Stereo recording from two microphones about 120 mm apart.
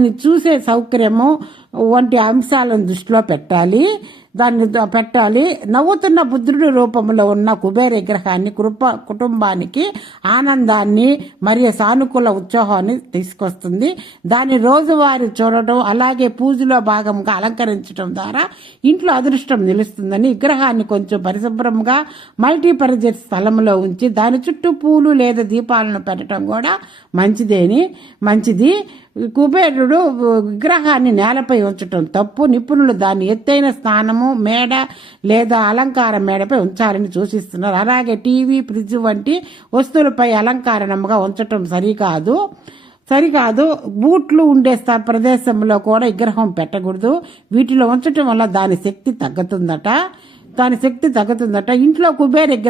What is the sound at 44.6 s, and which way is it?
Speech, 45° right (ahead or behind).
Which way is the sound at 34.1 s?
30° right (ahead or behind).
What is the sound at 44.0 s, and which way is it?
A woman's voice, 25° right (ahead or behind).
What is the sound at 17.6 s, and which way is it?
A woman's voice, 45° right (ahead or behind).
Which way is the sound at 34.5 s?
45° right (ahead or behind).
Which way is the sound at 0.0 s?
45° right (ahead or behind).